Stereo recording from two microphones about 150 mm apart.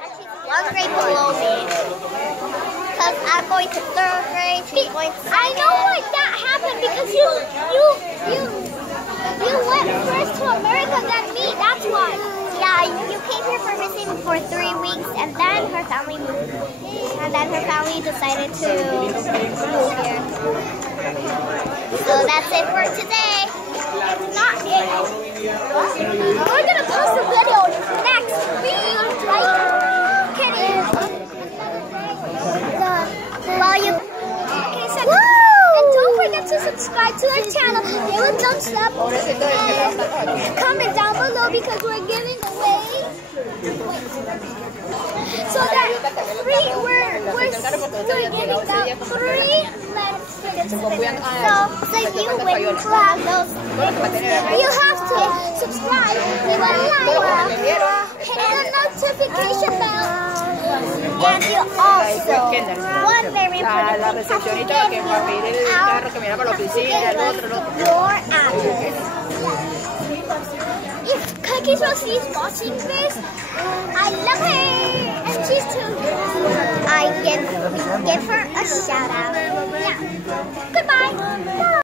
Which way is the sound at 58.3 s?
20° right (ahead or behind).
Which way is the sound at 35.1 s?
15° right (ahead or behind).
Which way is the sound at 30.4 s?
20° right (ahead or behind).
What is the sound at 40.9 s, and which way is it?
Children playing, 15° right (ahead or behind).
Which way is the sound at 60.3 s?
20° right (ahead or behind).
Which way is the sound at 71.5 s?
10° right (ahead or behind).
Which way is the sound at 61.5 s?
10° right (ahead or behind).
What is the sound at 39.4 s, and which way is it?
Speech, 20° right (ahead or behind).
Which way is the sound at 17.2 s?
5° left (ahead or behind).